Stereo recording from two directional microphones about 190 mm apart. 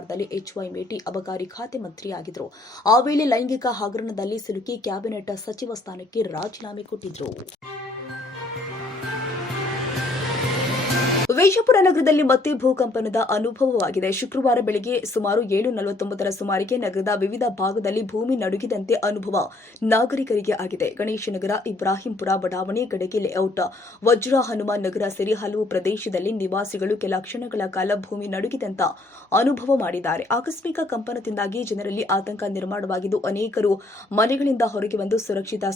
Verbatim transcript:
H Y ಮೇಟಿ ಅಬಕಾರಿ ಖಾತೆ ಮಂತ್ರಿಯಾಗಿದ್ದರು. ಆ ವೇಳೆ ಲೈಂಗಿಕ ಹಗರಣದಲ್ಲಿ ಸಿಲುಕಿ ಕ್ಯಾಬಿನೆಟ್ ಸಚಿವ ಸ್ಥಾನಕ್ಕೆ ರಾಜೀನಾಮೆ ಕೊಟ್ಟಿದ್ರು. ವಿಜಯಪುರ ನಗರದಲ್ಲಿ ಮತ್ತೆ ಭೂಕಂಪನದ ಅನುಭವವಾಗಿದೆ. ಶುಕ್ರವಾರ ಬೆಳಗ್ಗೆ ಸುಮಾರು ಏಳು ನಲವತ್ತೊಂಬತ್ತರ ಸುಮಾರಿಗೆ ನಗರದ ವಿವಿಧ ಭಾಗದಲ್ಲಿ ಭೂಮಿ ನಡುಗಿದಂತೆ ಅನುಭವ ನಾಗರಿಕರಿಗೆ ಆಗಿದೆ. ಗಣೇಶನಗರ, ಇಬ್ರಾಹಿಂಪುರ ಬಡಾವಣೆ, ಗಡಗಿ ಲೇಔಟ್, ವಜ್ರ ಹನುಮಾನ್ ನಗರ ಸೇರಿ ಹಲವು ಪ್ರದೇಶದಲ್ಲಿ ನಿವಾಸಿಗಳು ಕೆಲ ಕ್ಷಣಗಳ ಕಾಲ ಭೂಮಿ ನಡುಗಿದಂತ ಅನುಭವ ಮಾಡಿದ್ದಾರೆ. ಆಕಸ್ಮಿಕ ಕಂಪನದಿಂದಾಗಿ ಜನರಲ್ಲಿ ಆತಂಕ ನಿರ್ಮಾಣವಾಗಿದ್ದು ಅನೇಕರು ಮನೆಗಳಿಂದ ಹೊರಗೆ ಬಂದು ಸುರಕ್ಷಿತ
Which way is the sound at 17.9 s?
15° left (ahead or behind).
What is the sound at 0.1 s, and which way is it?
A woman's voice, 20° left (ahead or behind).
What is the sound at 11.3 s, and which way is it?
Speech, 15° left (ahead or behind).